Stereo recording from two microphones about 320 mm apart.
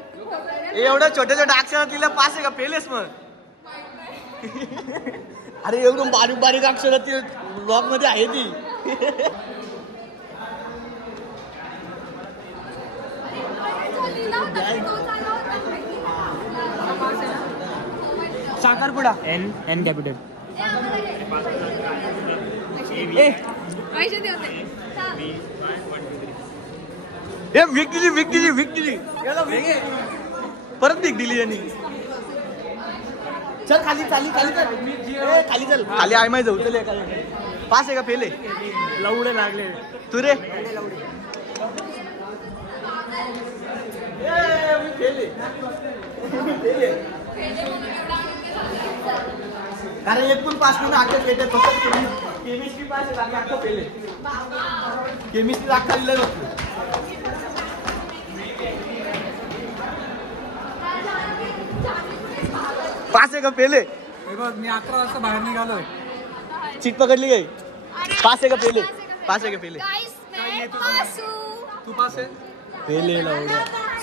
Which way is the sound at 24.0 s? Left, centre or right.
Centre.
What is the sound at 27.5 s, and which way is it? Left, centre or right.
A man's voice, centre.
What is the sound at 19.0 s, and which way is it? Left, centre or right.
Speech, centre.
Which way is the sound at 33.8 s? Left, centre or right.
Centre.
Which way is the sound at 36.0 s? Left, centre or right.
Centre.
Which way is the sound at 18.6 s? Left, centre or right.
Centre.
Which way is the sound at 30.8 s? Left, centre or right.
Centre.